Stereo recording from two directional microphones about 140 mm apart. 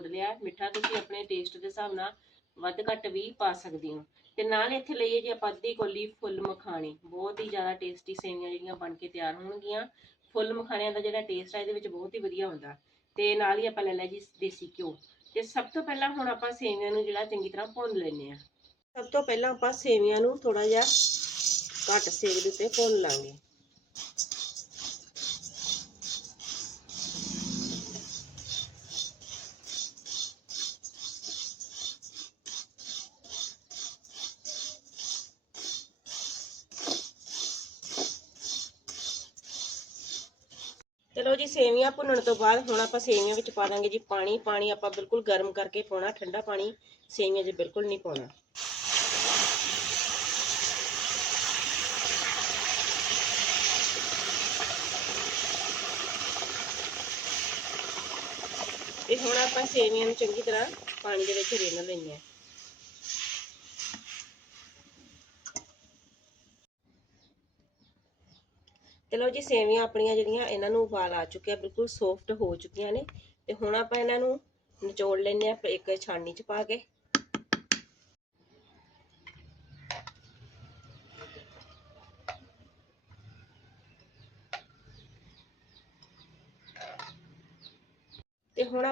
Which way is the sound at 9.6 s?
Centre (ahead or behind).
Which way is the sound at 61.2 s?
Centre (ahead or behind).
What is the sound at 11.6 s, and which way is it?
Speech, 25° left (ahead or behind).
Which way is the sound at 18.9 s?
60° left (ahead or behind).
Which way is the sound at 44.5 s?
40° left (ahead or behind).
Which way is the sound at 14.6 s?
25° left (ahead or behind).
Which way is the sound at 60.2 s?
25° left (ahead or behind).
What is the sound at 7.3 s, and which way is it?
A woman's voice, centre (ahead or behind).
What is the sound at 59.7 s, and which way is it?
Speech, 35° left (ahead or behind).